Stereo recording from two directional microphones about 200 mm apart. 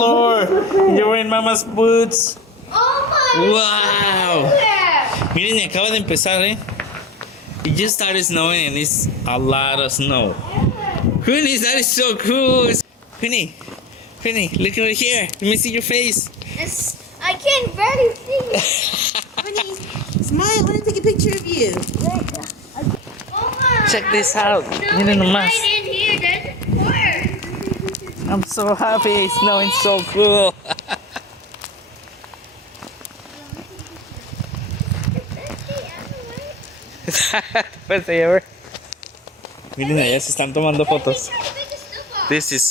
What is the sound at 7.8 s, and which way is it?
Speech, 35° left (ahead or behind).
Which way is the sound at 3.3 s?
30° left (ahead or behind).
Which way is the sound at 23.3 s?
35° left (ahead or behind).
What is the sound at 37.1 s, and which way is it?
Speech, centre (ahead or behind).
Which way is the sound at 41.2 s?
50° right (ahead or behind).